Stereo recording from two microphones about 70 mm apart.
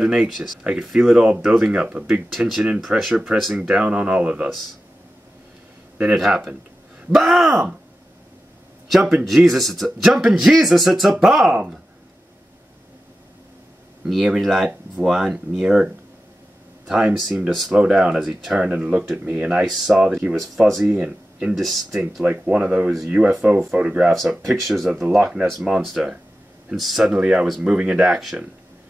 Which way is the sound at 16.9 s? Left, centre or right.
Centre.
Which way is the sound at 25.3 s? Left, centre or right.
Centre.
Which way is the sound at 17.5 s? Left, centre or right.
Centre.